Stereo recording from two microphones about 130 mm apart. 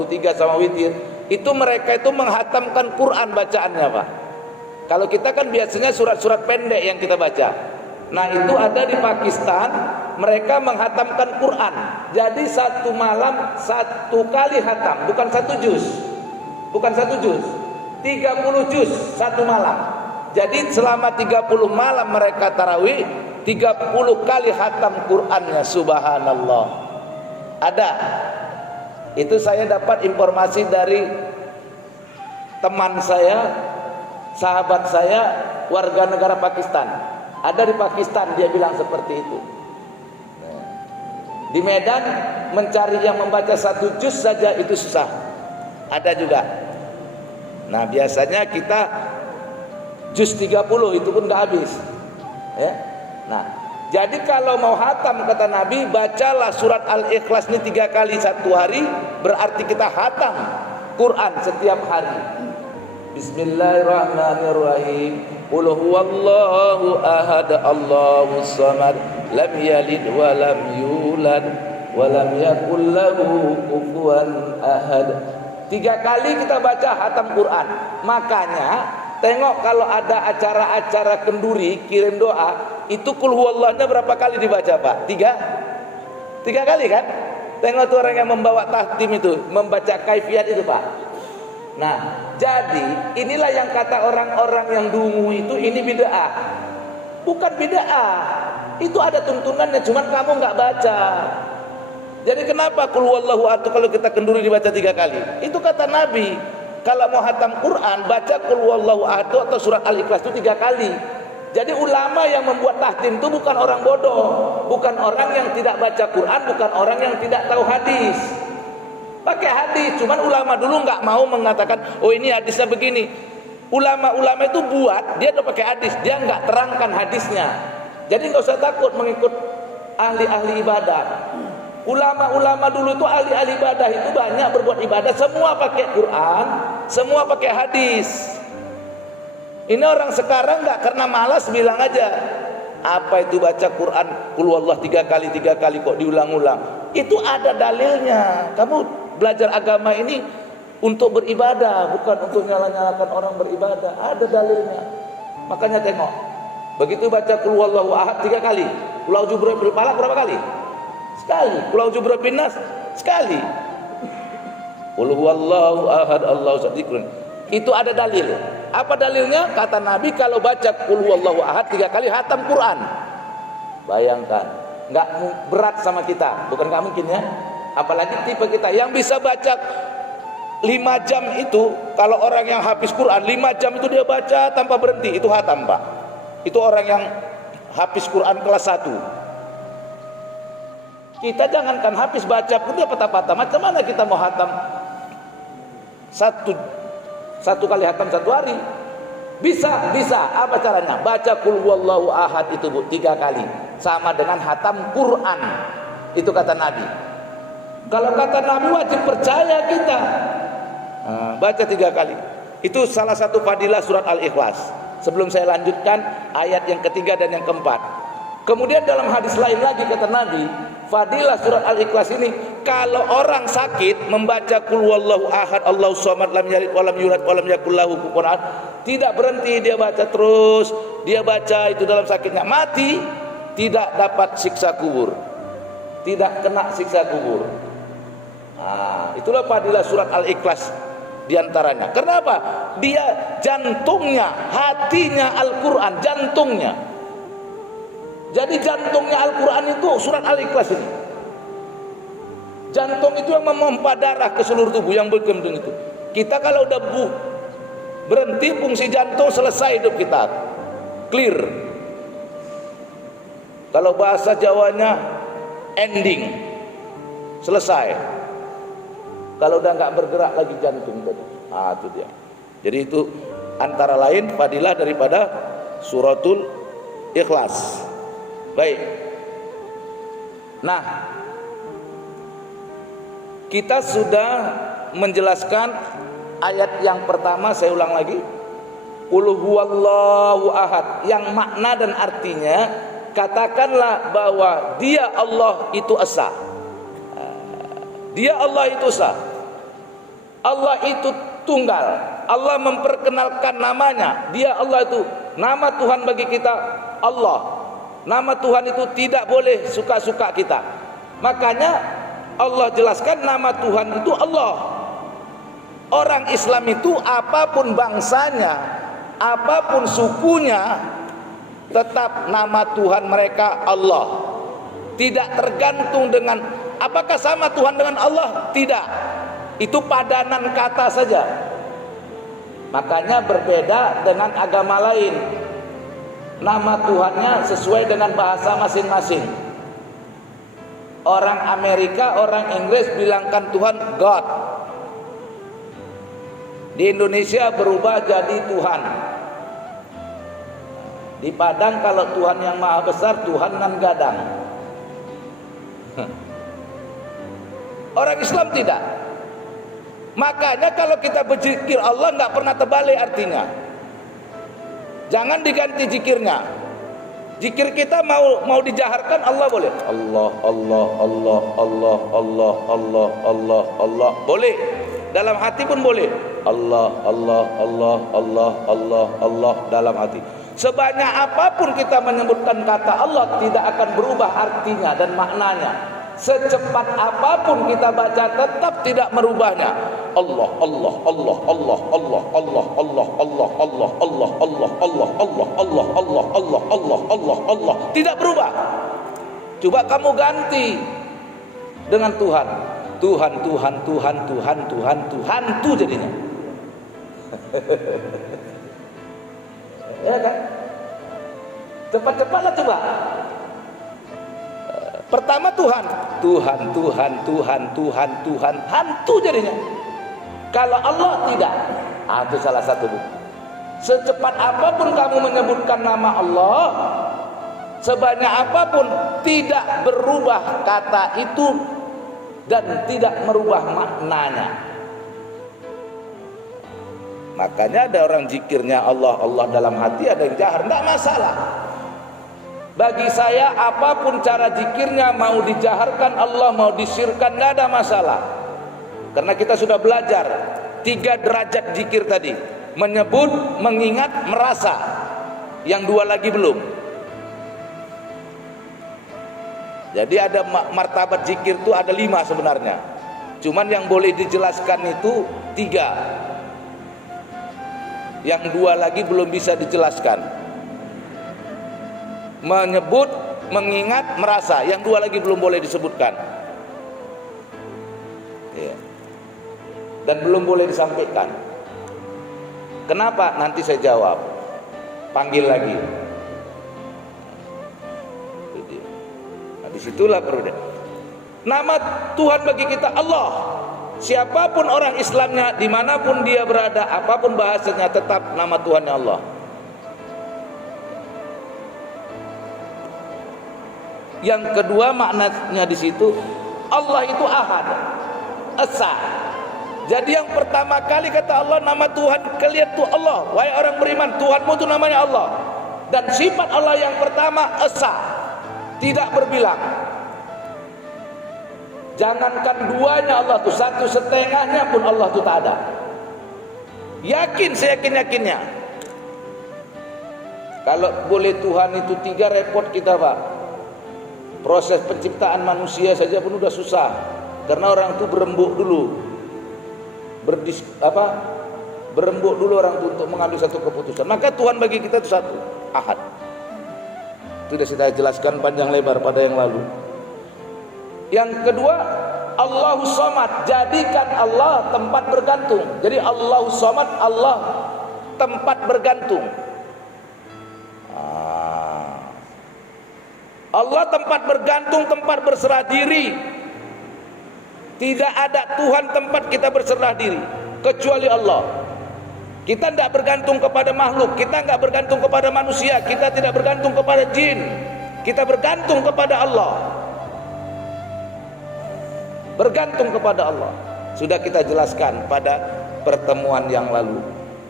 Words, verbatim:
tiga sama witir, itu mereka itu menghatamkan Quran bacaannya, Pak. Kalau kita kan biasanya surat-surat pendek yang kita baca. Nah, itu ada di Pakistan, mereka menghatamkan Quran. Jadi satu malam satu kali hatam, bukan satu juz. Bukan satu juz. tiga puluh juz satu malam. Jadi selama tiga puluh malam mereka tarawih, tiga puluh kali hatam Qurannya, subhanallah. Ada. Itu saya dapat informasi dari teman saya, sahabat saya, warga negara Pakistan. Ada di Pakistan, dia bilang seperti itu. Di Medan mencari yang membaca satu juz saja itu susah. Ada juga. Nah, biasanya kita juz tiga puluh itu pun gak habis. Ya. Nah, jadi kalau mau hatam kata Nabi, bacalah surat Al-Ikhlas ini tiga kali satu hari, berarti kita hatam Quran setiap hari. Bismillahirrahmanirrahim. Qul huwallahu ahad, Allahus samad, lam yalid wa lam yulad wa lam yakul lahu kufuwan ahad. Tiga kali kita baca hatam Quran. Makanya tengok kalau ada acara-acara kenduri kirim doa, itu qul huwallahnya berapa kali dibaca, Pak? Tiga? Tiga kali kan? Tengok tuh orang yang membawa tahtim itu, membaca kaifiat itu, Pak. Nah, jadi inilah yang kata orang-orang yang dungu itu, ini bid'ah. Bukan bid'ah, itu ada tuntunannya, cuman kamu nggak baca. Jadi kenapa qul huwallahu ahad kalau kita kenduri dibaca tiga kali? Itu kata Nabi, kalau mau hatam Quran baca qul huwallahu ahad atau surat Al-Ikhlas itu tiga kali. Jadi ulama yang membuat tahtim itu bukan orang bodoh, bukan orang yang tidak baca Quran, bukan orang yang tidak tahu hadis. Pakai hadis, cuman ulama dulu nggak mau mengatakan, oh ini hadisnya begini. Ulama-ulama itu buat, dia udah pakai hadis, dia nggak terangkan hadisnya. Jadi nggak usah takut mengikut ahli-ahli ibadah. Ulama-ulama dulu itu ahli-ahli ibadah itu banyak berbuat ibadah, semua pakai Quran, semua pakai hadis. Ini orang sekarang nggak karena malas bilang aja, apa itu baca Quran qul huwallah tiga kali tiga kali kok diulang-ulang. Itu ada dalilnya. Kamu belajar agama ini untuk beribadah, bukan untuk nyala-nyalakan orang beribadah. Ada dalilnya. Makanya tengok, begitu baca qul huwallahu ahad tiga kali, qul a'udzu birabbil falaq berapa kali? Sekali. Qul a'udzu birabbin nas sekali. Qul huwallahu ahad Allahu sadiqun. Itu ada dalil. Apa dalilnya? Kata Nabi kalau baca qul huwallahu ahad tiga kali hatam Quran. Bayangkan, nggak berat sama kita, bukan nggak mungkin ya. Apalagi tipe kita yang bisa baca lima jam itu, kalau orang yang habis Quran lima jam itu dia baca tanpa berhenti, itu hatam Pak. Itu orang yang habis Quran kelas satu. Kita jangankan habis baca pun dia patah-patah. Macam mana kita mau hatam satu satu kali hatam satu hari? Bisa, bisa. Apa caranya? Baca qul huwallahu ahad itu Bu tiga kali, sama dengan hatam Quran. Itu kata Nabi. Kalau kata Nabi wajib percaya kita. Nah, baca tiga kali. Itu salah satu fadilah surat Al-Ikhlas. Sebelum saya lanjutkan ayat yang ketiga dan yang keempat. Kemudian dalam hadis lain lagi kata Nabi, fadilah surat Al-Ikhlas ini, kalau orang sakit membaca qul huwallahu ahad Allahu shamad lam yalid walam yulad walam yakul lahu kufuwan ahad, tidak berhenti dia baca terus, dia baca itu dalam sakitnya, mati tidak dapat siksa kubur. Tidak kena siksa kubur. Nah, itulah fadilah surat Al-Ikhlas diantaranya. Kenapa? Dia jantungnya, hatinya Al-Quran, jantungnya. Jadi jantungnya Al-Quran itu surat Al-Ikhlas ini. Jantung itu yang memompa darah ke seluruh tubuh, yang berkembang itu. Kita kalau udah bu, berhenti fungsi jantung, selesai hidup kita, clear. Kalau bahasa Jawanya ending, selesai. Kalau udah nggak bergerak lagi jantung tadi, ah itu dia. Jadi itu antara lain fadilah daripada suratul Ikhlas. Baik. Nah, kita sudah menjelaskan ayat yang pertama, saya ulang lagi, qul huwallahu ahad, yang makna dan artinya katakanlah bahwa dia Allah itu esa. Dia Allah itu esa. Allah itu tunggal. Allah memperkenalkan namanya. Dia Allah itu. Nama Tuhan bagi kita Allah. Nama Tuhan itu tidak boleh suka-suka kita. Makanya Allah jelaskan nama Tuhan itu Allah. Orang Islam itu apapun bangsanya, apapun sukunya, tetap nama Tuhan mereka Allah. Tidak tergantung dengan apakah sama Tuhan dengan Allah? Tidak. Itu padanan kata saja. Makanya berbeda dengan agama lain. Nama Tuhannya sesuai dengan bahasa masing-masing. Orang Amerika, orang Inggris bilangkan Tuhan God. Di Indonesia berubah jadi Tuhan. Di Padang kalau Tuhan yang maha besar, Tuhan nan gadang. Orang Islam tidak. Makanya kalau kita berzikir Allah nggak pernah terbalik artinya. Jangan diganti zikirnya. Zikir kita mau mau dijaharkan Allah boleh. Allah Allah Allah Allah Allah Allah Allah Allah boleh. Dalam hati pun boleh. Allah Allah Allah Allah Allah Allah dalam hati. Sebanyak apapun kita menyebutkan kata Allah, tidak akan berubah artinya dan maknanya. Secepat apapun kita baca, tetap tidak merubahnya. Allah Allah Allah Allah Allah Allah Allah Allah Allah Allah Allah Allah Allah Allah Allah Allah Allah Allah Allah tidak berubah. Coba kamu ganti dengan Tuhan. Tuhan Tuhan Tuhan Tuhan Tuhan Tuhan itu jadinya. Ya kan? Cepat-cepatlah coba. Pertama Tuhan, Tuhan, Tuhan, Tuhan, Tuhan, Tuhan, hantu jadinya. Kalau Allah tidak, ah, itu salah satu bukti. Secepat apapun kamu menyebutkan nama Allah, sebanyak apapun tidak berubah kata itu dan tidak merubah maknanya. Makanya ada orang zikirnya Allah Allah dalam hati, ada yang jahar, tidak masalah. Bagi saya apapun cara zikirnya, mau dijaharkan Allah, mau disirkan, tidak ada masalah. Karena kita sudah belajar tiga derajat zikir tadi, menyebut, mengingat, merasa. Yang dua lagi belum. Jadi ada martabat zikir itu ada lima sebenarnya. Cuman yang boleh dijelaskan itu tiga. Yang dua lagi belum bisa dijelaskan. Menyebut, mengingat, merasa. Yang dua lagi belum boleh disebutkan. Ya. Dan belum boleh disampaikan. Kenapa? Nanti saya jawab. Panggil lagi. Nah, disitulah perbedaan. Nama Tuhan bagi kita Allah. Siapapun orang Islamnya, dimanapun dia berada, apapun bahasanya, tetap nama Tuhannya Allah. Yang kedua maknanya di situ, Allah itu Ahad, Esa. Jadi yang pertama kali kata Allah, nama Tuhan kalian itu Allah. Wahai orang beriman, Tuhanmu itu namanya Allah. Dan sifat Allah yang pertama Esa, tidak berbilang. Jangankan duanya Allah tuh, satu setengahnya pun Allah tuh tak ada. Yakin, seyakin-yakinnya. Kalau boleh Tuhan itu tiga, repot kita Pak. Proses penciptaan manusia saja pun udah susah, karena orang itu berembuk dulu, berdis apa berembuk dulu orang itu untuk mengambil satu keputusan. Maka Tuhan bagi kita itu satu, Ahad. Itu sudah saya jelaskan panjang lebar pada yang lalu. Yang kedua, Allahus Samad. Jadikan Allah tempat bergantung. Jadi Allahus Samad, Allah tempat bergantung. Allah tempat bergantung, tempat berserah diri. Tidak ada Tuhan tempat kita berserah diri kecuali Allah. Kita tidak bergantung kepada makhluk, kita tidak bergantung kepada manusia, kita tidak bergantung kepada jin, kita bergantung kepada Allah. Bergantung kepada Allah. Sudah kita jelaskan pada pertemuan yang lalu.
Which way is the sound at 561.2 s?
45° left (ahead or behind).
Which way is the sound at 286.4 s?
35° left (ahead or behind).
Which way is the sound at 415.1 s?
50° left (ahead or behind).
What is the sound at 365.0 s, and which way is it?
A man's voice, 45° left (ahead or behind).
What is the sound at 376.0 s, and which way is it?
A man's voice, 55° left (ahead or behind).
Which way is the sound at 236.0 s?
55° left (ahead or behind).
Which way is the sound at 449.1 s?
55° left (ahead or behind).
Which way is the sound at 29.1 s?
45° left (ahead or behind).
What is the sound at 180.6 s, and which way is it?
A man's voice, 55° left (ahead or behind).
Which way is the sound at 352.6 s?
50° left (ahead or behind).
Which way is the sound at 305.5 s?
50° left (ahead or behind).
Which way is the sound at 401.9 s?
55° left (ahead or behind).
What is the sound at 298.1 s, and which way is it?
A man's voice, 50° left (ahead or behind).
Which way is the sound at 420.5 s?
50° left (ahead or behind).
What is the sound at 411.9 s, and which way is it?
A man's voice, 50° left (ahead or behind).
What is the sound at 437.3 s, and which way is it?
A man's voice, 60° left (ahead or behind).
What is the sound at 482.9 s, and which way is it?
A man's voice, 55° left (ahead or behind).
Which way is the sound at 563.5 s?
60° left (ahead or behind).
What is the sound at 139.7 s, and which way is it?
A man's voice, 50° left (ahead or behind).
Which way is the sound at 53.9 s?
55° left (ahead or behind).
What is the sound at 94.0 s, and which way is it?
A man's voice, 50° left (ahead or behind).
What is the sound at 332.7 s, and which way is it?
A man's voice, 45° left (ahead or behind).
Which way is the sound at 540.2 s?
55° left (ahead or behind).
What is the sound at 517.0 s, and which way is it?
A man's voice, 55° left (ahead or behind).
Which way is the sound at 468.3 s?
55° left (ahead or behind).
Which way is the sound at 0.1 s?
55° left (ahead or behind).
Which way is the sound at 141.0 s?
50° left (ahead or behind).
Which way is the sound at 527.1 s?
60° left (ahead or behind).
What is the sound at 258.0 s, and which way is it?
A man's voice, 55° left (ahead or behind).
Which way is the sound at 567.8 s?
55° left (ahead or behind).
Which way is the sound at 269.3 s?
60° left (ahead or behind).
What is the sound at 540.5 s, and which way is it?
A man's voice, 60° left (ahead or behind).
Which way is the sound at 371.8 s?
60° left (ahead or behind).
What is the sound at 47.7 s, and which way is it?
A man's voice, 55° left (ahead or behind).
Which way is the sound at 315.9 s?
50° left (ahead or behind).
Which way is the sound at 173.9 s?
45° left (ahead or behind).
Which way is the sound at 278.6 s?
60° left (ahead or behind).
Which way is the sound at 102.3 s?
50° left (ahead or behind).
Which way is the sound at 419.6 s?
Centre (ahead or behind).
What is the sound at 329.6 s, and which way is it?
A man's voice, 45° left (ahead or behind).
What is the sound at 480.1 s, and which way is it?
A man's voice, 65° left (ahead or behind).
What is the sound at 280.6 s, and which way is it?
A man's voice, 45° left (ahead or behind).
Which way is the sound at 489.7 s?
55° left (ahead or behind).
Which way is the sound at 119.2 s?
50° left (ahead or behind).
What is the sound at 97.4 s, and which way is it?
A man's voice, 50° left (ahead or behind).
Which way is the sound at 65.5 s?
45° left (ahead or behind).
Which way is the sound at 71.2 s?
45° left (ahead or behind).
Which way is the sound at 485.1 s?
70° left (ahead or behind).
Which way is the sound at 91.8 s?
55° left (ahead or behind).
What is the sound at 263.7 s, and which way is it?
A man's voice, 50° left (ahead or behind).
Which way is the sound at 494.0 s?
55° left (ahead or behind).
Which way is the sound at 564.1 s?
60° left (ahead or behind).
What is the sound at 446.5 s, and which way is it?
A man's voice, 50° left (ahead or behind).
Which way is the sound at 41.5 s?
50° left (ahead or behind).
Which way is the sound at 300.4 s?
50° left (ahead or behind).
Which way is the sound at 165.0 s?
55° left (ahead or behind).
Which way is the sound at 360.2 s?
45° left (ahead or behind).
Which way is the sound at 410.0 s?
50° left (ahead or behind).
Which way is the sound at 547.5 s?
45° left (ahead or behind).